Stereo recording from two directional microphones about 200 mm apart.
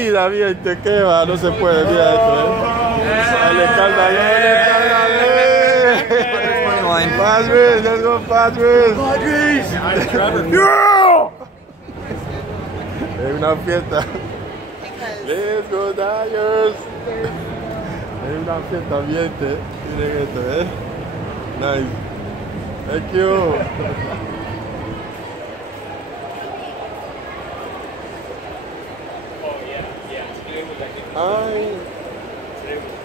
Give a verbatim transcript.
Mira, mira, este qué va, no se puede, mira esto, ¿eh? El escándalo, el escándalo. Padres, let's go, Padres. Padres. Es una fiesta. Let's go, Dyers. Es una fiesta ambiente. Miren esto, ¿eh? Nice. Thank you. I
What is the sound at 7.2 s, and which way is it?
Speech, 20° right (ahead or behind).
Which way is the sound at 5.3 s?
20° right (ahead or behind).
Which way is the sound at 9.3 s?
5° left (ahead or behind).